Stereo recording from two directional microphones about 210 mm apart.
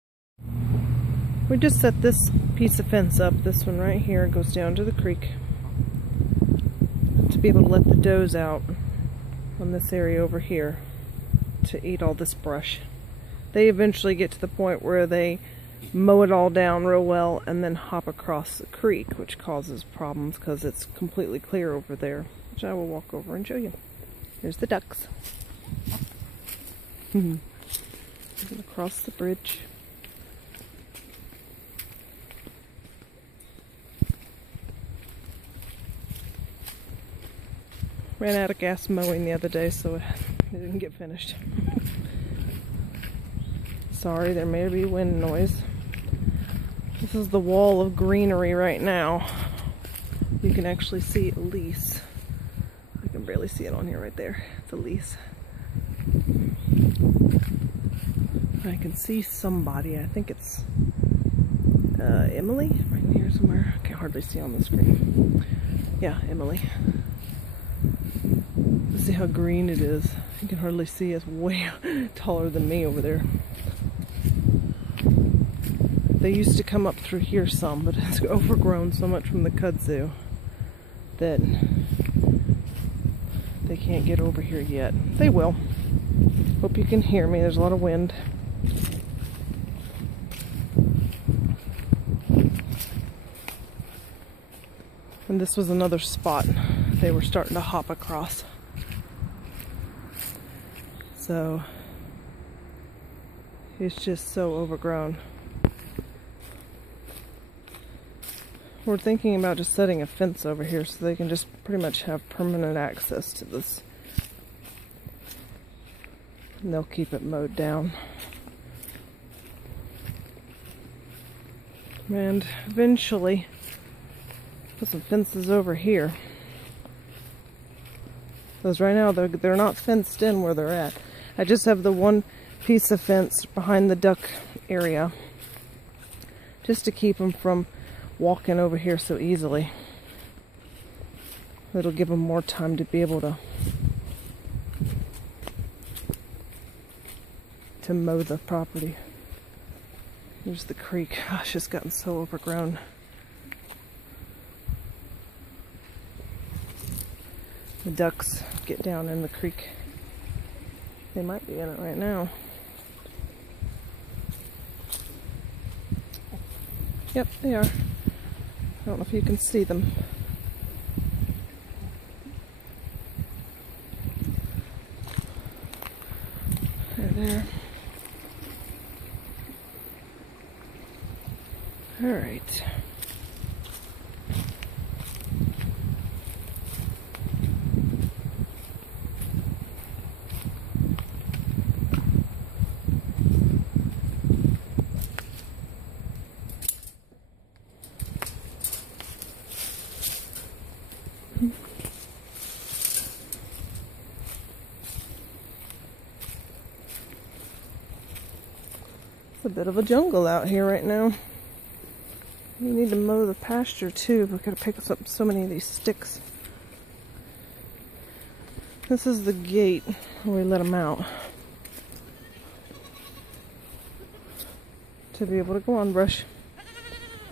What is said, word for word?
We just set this piece of fence up. This one right here goes down to the creek to be able to let the does out on this area over here to eat all this brush. They eventually get to the point where they mow it all down real well and then hop across the creek, which causes problems because it's completely clear over there, which I will walk over and show you. Here's the ducks. Across the bridge. Ran out of gas mowing the other day, so it didn't get finished. Sorry, there may be wind noise. This is the wall of greenery right now. You can actually see Elise. I can barely see it on here right there. It's Elise. I can see somebody. I think it's uh, Emily right here somewhere. I can hardly see on the screen. Yeah, Emily. See how green it is. You can hardly see. It's way taller than me over there. They used to come up through here some, but it's overgrown so much from the kudzu that they can't get over here yet. They will. Hope you can hear me. There's a lot of wind. And this was another spot they were starting to hop across. So it's just so overgrown. We're thinking about just setting a fence over here so they can just pretty much have permanent access to this. And they'll keep it mowed down. And eventually put some fences over here. Because right now they're, they're not fenced in where they're at. I just have the one piece of fence behind the duck area just to keep them from walking over here so easily. It'll give them more time to be able to to mow the property. There's the creek. Gosh, it's gotten so overgrown. The ducks get down in the creek. They might be in it right now. Yep, they are. I don't know if you can see them. They're there. All right. It's a bit of a jungle out here right now. We need to mow the pasture too. We've got to pick up so many of these sticks. This is the gate where we let them out to be able to go on, Brush.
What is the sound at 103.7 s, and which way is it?
Speech, 5° left (ahead or behind).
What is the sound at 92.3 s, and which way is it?
Walk, 40° right (ahead or behind).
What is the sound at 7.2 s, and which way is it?
Speech, centre (ahead or behind).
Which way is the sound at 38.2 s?
Centre (ahead or behind).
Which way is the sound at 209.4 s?
15° left (ahead or behind).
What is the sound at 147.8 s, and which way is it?
Speech, 10° left (ahead or behind).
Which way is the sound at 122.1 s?
5° left (ahead or behind).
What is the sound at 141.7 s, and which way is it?
Speech, 10° left (ahead or behind).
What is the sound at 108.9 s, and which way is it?
Speech, 5° left (ahead or behind).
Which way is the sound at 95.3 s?
Centre (ahead or behind).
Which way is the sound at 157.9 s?
5° left (ahead or behind).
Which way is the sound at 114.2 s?
35° right (ahead or behind).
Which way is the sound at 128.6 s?
10° left (ahead or behind).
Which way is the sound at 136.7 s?
10° left (ahead or behind).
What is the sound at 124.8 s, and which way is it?
Speech, 10° left (ahead or behind).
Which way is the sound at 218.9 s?
10° left (ahead or behind).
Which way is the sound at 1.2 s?
Centre (ahead or behind).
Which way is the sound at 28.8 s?
Centre (ahead or behind).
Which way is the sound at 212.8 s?
10° left (ahead or behind).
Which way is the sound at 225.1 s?
10° left (ahead or behind).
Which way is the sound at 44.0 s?
5° left (ahead or behind).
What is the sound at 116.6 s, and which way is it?
Speech, 15° left (ahead or behind).